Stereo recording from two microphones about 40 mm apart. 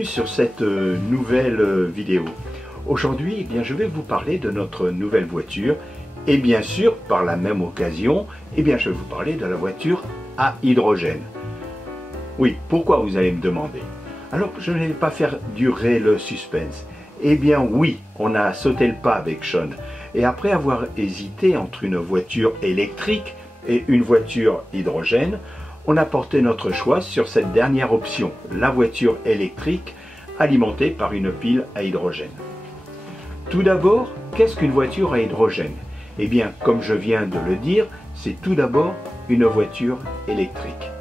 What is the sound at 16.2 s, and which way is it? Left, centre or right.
Speech, right.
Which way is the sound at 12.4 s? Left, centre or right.
Centre.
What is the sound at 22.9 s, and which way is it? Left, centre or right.
Speech, centre.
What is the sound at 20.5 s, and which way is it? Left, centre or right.
Speech, centre.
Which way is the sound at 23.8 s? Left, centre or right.
Centre.